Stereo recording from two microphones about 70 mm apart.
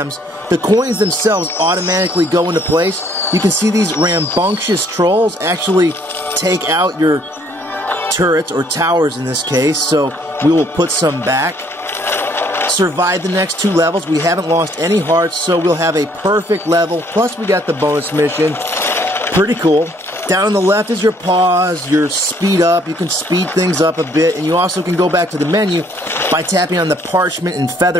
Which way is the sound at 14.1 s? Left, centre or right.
Right.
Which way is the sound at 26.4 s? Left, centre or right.
Right.